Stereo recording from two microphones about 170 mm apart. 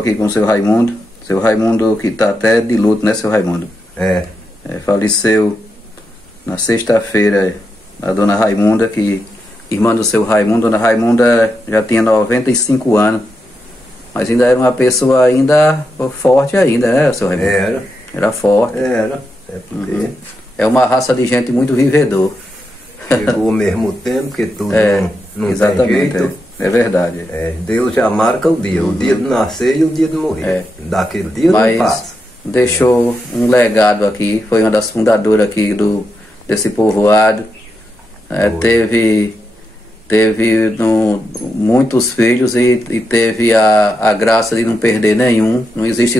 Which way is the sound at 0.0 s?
15° left (ahead or behind).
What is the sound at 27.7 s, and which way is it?
Speech, 5° left (ahead or behind).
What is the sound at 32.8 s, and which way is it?
Speech, 20° left (ahead or behind).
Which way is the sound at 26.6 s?
15° left (ahead or behind).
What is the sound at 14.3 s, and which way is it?
Speech, 15° left (ahead or behind).